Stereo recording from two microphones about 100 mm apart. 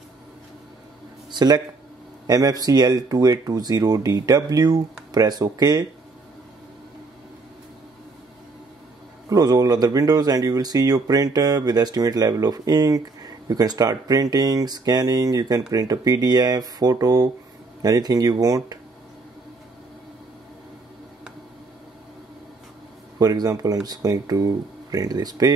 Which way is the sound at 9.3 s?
40° right (ahead or behind).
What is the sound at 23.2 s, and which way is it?
Speech, 40° right (ahead or behind).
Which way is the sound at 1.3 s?
45° right (ahead or behind).